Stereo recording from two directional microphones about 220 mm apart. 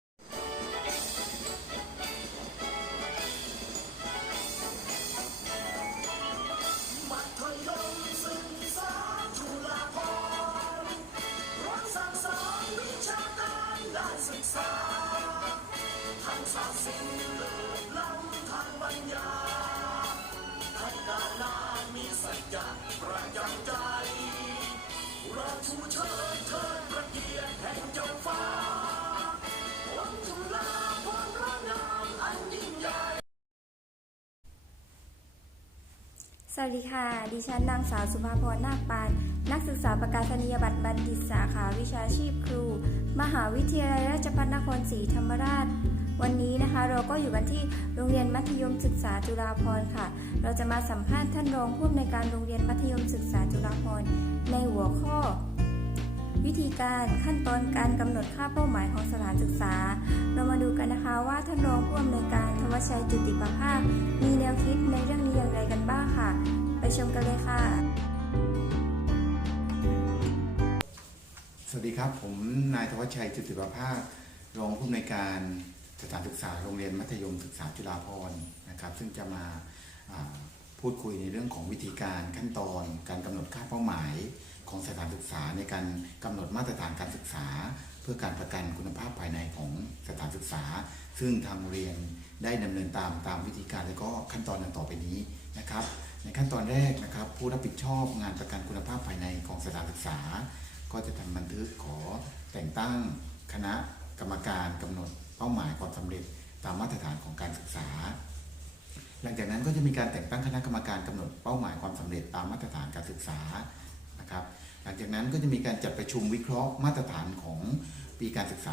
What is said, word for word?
ศึกษาทางศาสตร์ศิลป์เลิศล้ำทางปัญญาทักการงานมีสัจจะประจำใจเราชูเชิดเทิดพระเกียรติแห่งเจ้าฟ้าวันจุฬาภรณ์พระนามอันยิ่งใหญ่สวัสดีค่ะดิฉันนางสาวสุภาพรนาคปานนักศึกษาประกาศนียบัตรบัณฑิตสาขาวิชาชีพครูมหาวิทยาลัยราชภัฏนครศรีธรรมราชวันนี้นะคะเราก็อยู่กันที่โรงเรียนมัธยมศึกษาจุฬาภรณ์ค่ะเราจะมาสัมภาษณ์ท่านรองผู้อำนวยการโรงเรียนมัธยมศึกษาจุฬาภรณ์ในหัวข้อวิธีการขั้นตอนการกำหนดค่าเป้าหมายของสถานศึกษาเรามาดูกันนะคะว่าท่านรองผู้อำนวยการธวัชชัยจุติประภาสมีแนวคิดในเรื่องนี้อย่างไรกันบ้างค่ะไปชมกันเลยค่ะสวัสดีครับผมนายธวัชชัยจุติประภาสรองผู้อำนวยการสถานศึกษาโรงเรียนมัธยมศึกษาจุฬาภรณ์นะครับซึ่งจะมาพูดคุยในเรื่องของวิธีการขั้นตอนการกำหนดค่าเป้าหมายของสถานศึกษาในการกำหนดมาตรฐานการศึกษาเพื่อการประกันคุณภาพภายในของสถานศึกษาซึ่งทางโรงเรียนได้ดำเนินตามตามวิธีการและก็ขั้นตอนดังต่อไปนี้นะครับในขั้นตอนแรกนะครับผู้รับผิดชอบงานประกันคุณภาพภายในของสถานศึกษาก็จะทำบันทึกขอแต่งตั้งคณะกรรมการกำหนดเป้าหมายความสำเร็จตามมาตรฐานของการศึกษาหลังจากนั้นก็จะมีการแต่งตั้งคณะกรรมการกำหนดเป้าหมายความสำเร็จตามมาตรฐานการศึกษานะครับหลังจากนั้นก็จะมีการจัดประชุมวิเคราะห์มาตรฐานของปีการศึกษา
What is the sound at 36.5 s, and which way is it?
A woman's voice, 10° left (ahead or behind).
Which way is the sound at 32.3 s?
25° right (ahead or behind).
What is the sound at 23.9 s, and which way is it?
Music, 25° right (ahead or behind).